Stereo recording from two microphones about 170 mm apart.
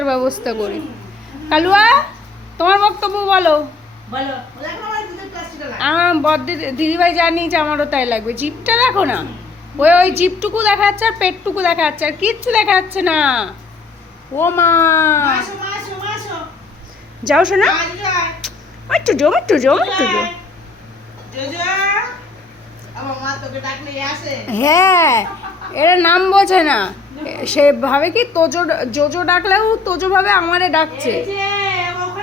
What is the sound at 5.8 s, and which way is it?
A woman's voice, 10° right (ahead or behind).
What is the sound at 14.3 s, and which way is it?
Speech, 15° left (ahead or behind).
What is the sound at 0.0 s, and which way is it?
A woman's voice, centre (ahead or behind).